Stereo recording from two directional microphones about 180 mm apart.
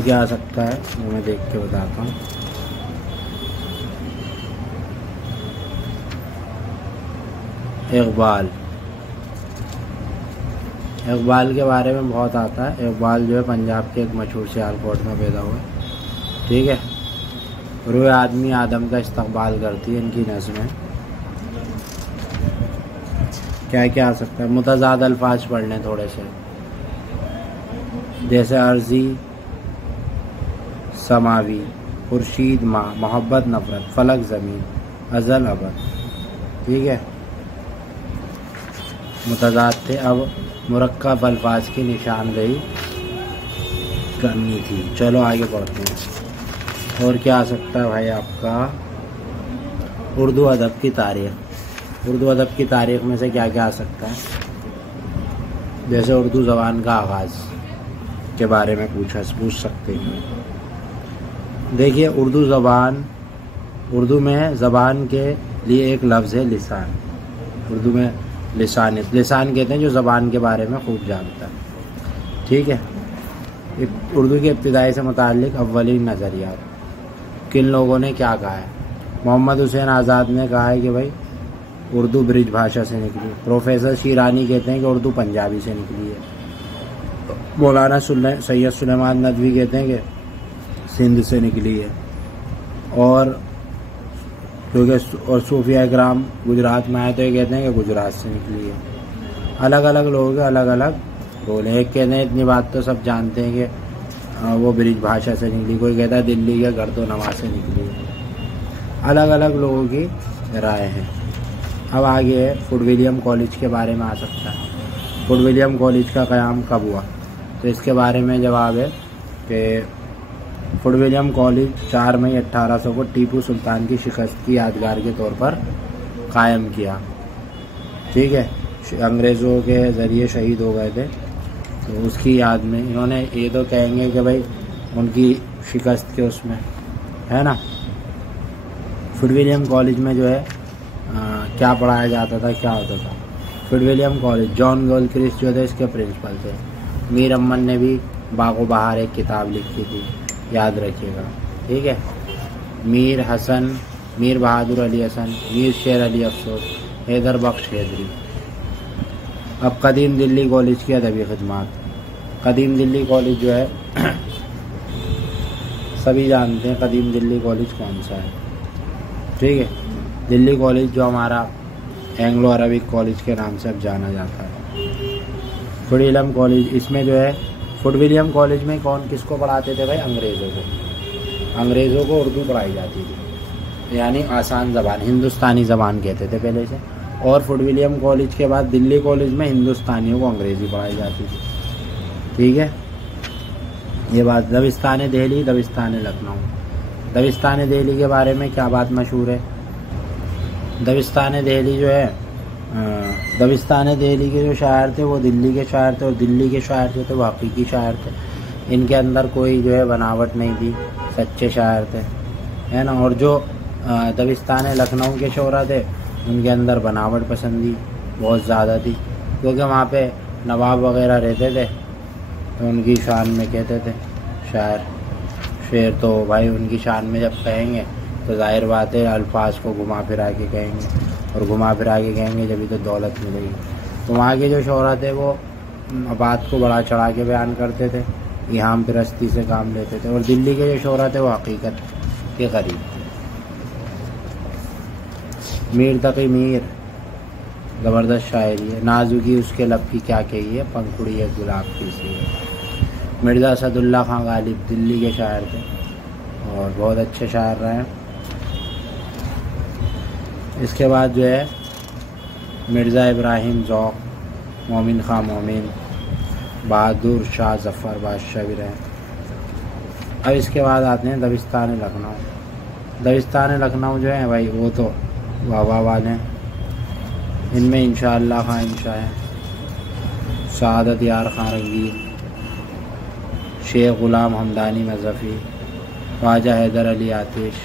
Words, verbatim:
क्या आ सकता है वो मैं देख के बताता हूँ। इकबाल, इकबाल के बारे में बहुत आता है। इकबाल जो है पंजाब के एक मशहूर सियालकोट में पैदा हुआ, ठीक है। रूह आदमी आदम का इस्तकबाल करती है इनकी नज़्में। क्या क्या आ सकता है, मुतज़ाद अल्फाज पढ़ लें थोड़े से, जैसे अर्जी, समावी, खुर्शीद, माँ, मोहब्बत, नफरत, फलक, ज़मीन, अज़ल, अबद, ठीक है। मुतज़ाद थे। अब मुरक्कब अल्फाज की निशानदेही करनी थी। चलो आगे बढ़ते हैं। और क्या आ सकता है भाई आपका, उर्दू अदब की तारीख़। उर्दू अदब की तारीख़ में से क्या क्या आ सकता है, जैसे उर्दू ज़बान का आगाज़ के बारे में पूछा पूछ सकते हैं। देखिए उर्दू ज़बान, उर्दू में ज़बान के लिए एक लफ्ज़ है लिसान। उर्दू में लिसान, लिसान कहते हैं जो ज़बान के बारे में खूब जानता है, ठीक है। उर्दू की इब्तिदाई से मुताल्लिक़ अव्वलीन नज़रियात, किन लोगों ने क्या कहा है। मोहम्मद हुसैन आज़ाद ने कहा है कि भाई उर्दू ब्रिज भाषा से निकली। प्रोफेसर शीरानी कहते हैं कि उर्दू पंजाबी से निकली है। मौलाना सैयद सुलेमान नदवी कहते हैं कि सिंध से निकली है। और क्योंकि और सूफिया इकराम गुजरात में आए तो ये कहते हैं कि गुजरात से निकली है। अलग अलग लोगों के अलग अलग रोल है। एक कहते हैं इतनी बात तो सब जानते हैं कि वो ब्रिज भाषा से निकली, कोई कहता है दिल्ली के गर्दो नवा से निकली है। अलग अलग लोगों की राय है। अब आगे है फुड विलियम कॉलेज के बारे में आ सकता है। फुड विलियम कॉलेज का क़याम कब हुआ, तो इसके बारे में जवाब है कि फुड विलियम कॉलेज चार मई अट्ठारह सौ को टीपू सुल्तान की शिकस्त की यादगार के तौर पर कायम किया, ठीक है। अंग्रेज़ों के ज़रिए शहीद हो गए थे तो उसकी याद में इन्होंने, ये तो कहेंगे कि भाई उनकी शिकस्त के उसमें है ना। फुड विलियम कॉलेज में जो है आ, क्या पढ़ाया जाता था, क्या होता था। Food William college, John Gilchrist जो थे इसके प्रिंसिपल थे। मीर अमन ने भी बागो बहार एक किताब लिखी थी, याद रखिएगा, ठीक है। मीर हसन, मीर बहादुर अली हसन, मीर शेर अली अफसोस, हैदर बख्श हैदरी। अब कदीम दिल्ली कॉलेज की अदबी खिदमात। कदीम दिल्ली कॉलेज जो है सभी जानते हैं कदीम दिल्ली कॉलेज कौन सा है, ठीक है। दिल्ली कॉलेज जो हमारा एंग्लो अरबिक कॉलेज के नाम से अब जाना जाता है। फुड विलियम कॉलेज, इसमें जो है फुड विलियम कॉलेज में कौन किसको पढ़ाते थे भाई, अंग्रेज़ों को। अंग्रेज़ों को उर्दू पढ़ाई जाती थी, यानी आसान ज़बान, हिंदुस्तानी ज़बान कहते थे पहले से। और फुड विलियम कॉलेज के बाद दिल्ली कॉलेज में हिंदुस्तानियों को अंग्रेज़ी पढ़ाई जाती थी, ठीक है। ये बात। दबिस्तान दिल्ली, दबिस्तान लखनऊ। दबिस्तान दिल्ली के बारे में क्या बात मशहूर है, दबिस्तान दिल्ली जो है, दबिस्तान दिल्ली के जो शायर थे वो दिल्ली के शायर थे, और दिल्ली के शायर जो थे वो हकीकी शायर थे। इनके अंदर कोई जो है बनावट नहीं थी, सच्चे शायर थे, है ना। और जो दबिस्तान लखनऊ के शोरा थे उनके अंदर बनावट पसंदी बहुत ज़्यादा थी, क्योंकि वहाँ पे नवाब वगैरह रहते थे तो उनकी शान में कहते थे शायर शेर। तो भाई उनकी शान में जब कहेंगे तो जाहिर बात है अल्फाज को घुमा फिरा के कहेंगे, और घुमा फिरा के कहेंगे जब तो दौलत मिलेगी। तो वहाँ के जो शोरा थे वो बात को बड़ा चढ़ा के बयान करते थे, यहाँ परस्ती से काम लेते थे। और दिल्ली के जो शोरा थे वो हकीकत के करीब थे। मीर तकी मीर, ज़बरदस्त शायरी है। नाजुकी उसके लब की क्या कही है, पंखुड़ी है गुलाब की सी है। मिर्ज़ा असदुल्ला खां गालिब दिल्ली के शायर थे और बहुत अच्छे शायर रहे हैं। इसके बाद जो है मिर्ज़ा इब्राहिम ज़ौक़, मोमिन खां मोमिन, बहादुर शाह ज़फ़र बादशाह भी रहे। अब इसके बाद आते हैं दबिस्तान लखनऊ। दबिस्तान लखनऊ जो है भाई वो तो वाह वाह वाले हैं, इनमें इंशाअल्लाह खां इंशा है, सादत यार खां रंगीन, शेख ग़ुलाम हमदानी मज़फ़ी, ख्वाजा हैदर अली आतिश,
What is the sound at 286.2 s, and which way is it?
A man's voice, 5° left (ahead or behind).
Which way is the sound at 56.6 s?
Centre (ahead or behind).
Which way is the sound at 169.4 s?
10° left (ahead or behind).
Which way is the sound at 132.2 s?
10° left (ahead or behind).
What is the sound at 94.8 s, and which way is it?
A man's voice, 15° left (ahead or behind).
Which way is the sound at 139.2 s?
15° left (ahead or behind).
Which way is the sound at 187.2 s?
Centre (ahead or behind).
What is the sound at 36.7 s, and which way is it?
A man's voice, 15° left (ahead or behind).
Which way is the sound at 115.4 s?
15° left (ahead or behind).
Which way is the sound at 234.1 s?
15° left (ahead or behind).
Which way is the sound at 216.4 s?
15° left (ahead or behind).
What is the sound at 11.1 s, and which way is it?
A man's voice, 5° left (ahead or behind).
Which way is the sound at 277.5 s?
10° left (ahead or behind).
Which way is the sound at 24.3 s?
10° left (ahead or behind).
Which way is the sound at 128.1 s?
15° left (ahead or behind).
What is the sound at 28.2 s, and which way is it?
A man's voice, 15° left (ahead or behind).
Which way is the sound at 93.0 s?
15° left (ahead or behind).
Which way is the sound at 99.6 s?
15° left (ahead or behind).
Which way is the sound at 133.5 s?
20° right (ahead or behind).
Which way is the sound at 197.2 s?
10° left (ahead or behind).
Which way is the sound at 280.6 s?
10° left (ahead or behind).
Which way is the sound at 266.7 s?
10° left (ahead or behind).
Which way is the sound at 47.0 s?
5° left (ahead or behind).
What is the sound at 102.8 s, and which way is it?
Speech, centre (ahead or behind).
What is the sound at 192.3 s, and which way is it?
A man's voice, 10° left (ahead or behind).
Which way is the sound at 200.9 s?
Centre (ahead or behind).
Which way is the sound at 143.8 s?
15° left (ahead or behind).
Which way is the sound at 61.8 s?
15° left (ahead or behind).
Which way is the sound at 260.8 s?
15° left (ahead or behind).